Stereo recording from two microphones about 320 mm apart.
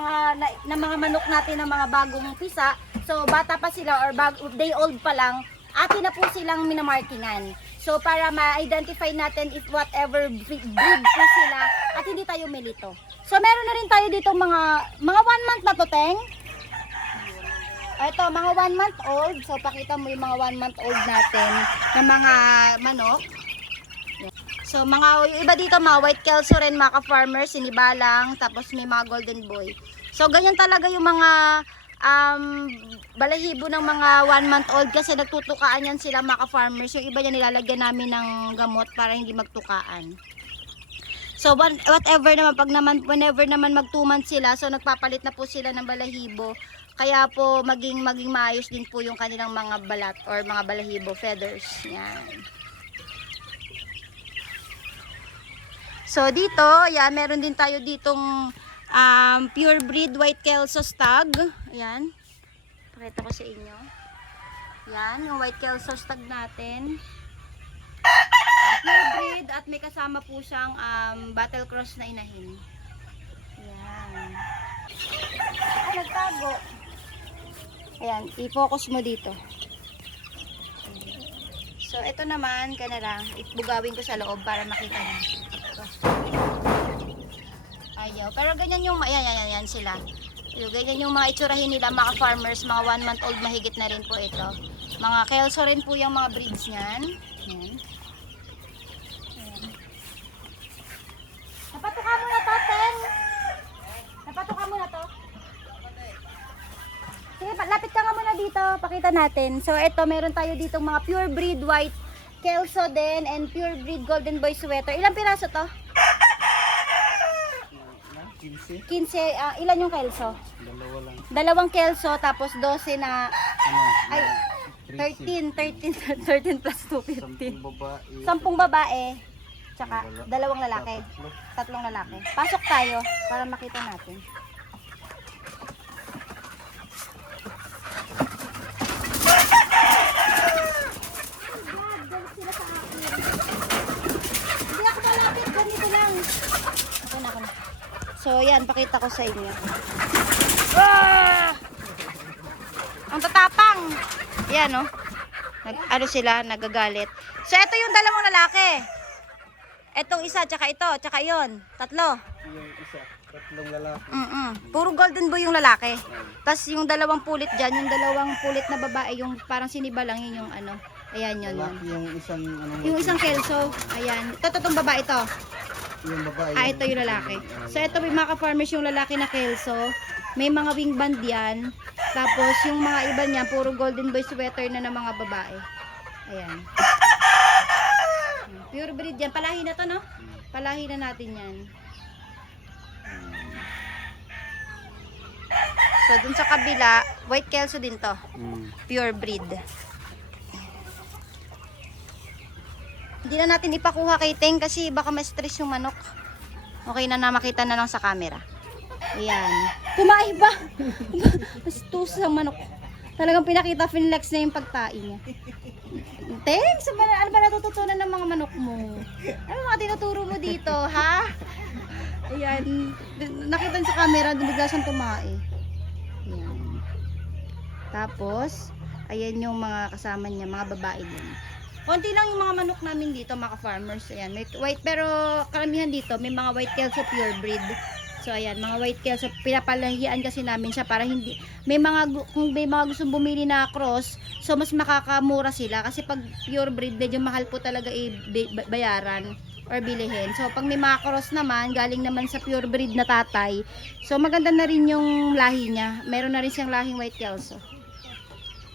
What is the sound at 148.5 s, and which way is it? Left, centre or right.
Speech, centre.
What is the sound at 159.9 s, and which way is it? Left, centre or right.
Fowl, centre.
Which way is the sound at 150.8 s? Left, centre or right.
Centre.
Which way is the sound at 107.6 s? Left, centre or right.
Centre.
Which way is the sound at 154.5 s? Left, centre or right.
Centre.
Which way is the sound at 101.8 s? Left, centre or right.
Centre.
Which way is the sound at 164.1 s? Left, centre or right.
Centre.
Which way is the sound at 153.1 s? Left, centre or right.
Centre.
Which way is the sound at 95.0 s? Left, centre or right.
Centre.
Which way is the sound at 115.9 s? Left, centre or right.
Left.